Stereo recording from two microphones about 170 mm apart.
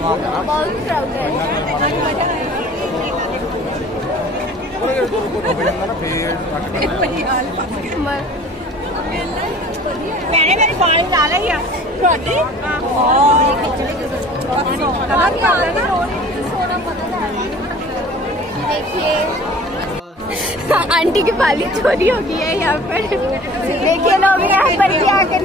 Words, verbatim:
मैंने मेरे बाल डाला ही देखिए आंटी की बाली चोरी हो गई है यहाँ पर। देखिए लोग यहाँ पर क्या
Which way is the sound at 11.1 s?
20° right (ahead or behind).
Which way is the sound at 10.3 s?
40° right (ahead or behind).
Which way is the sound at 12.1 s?
45° right (ahead or behind).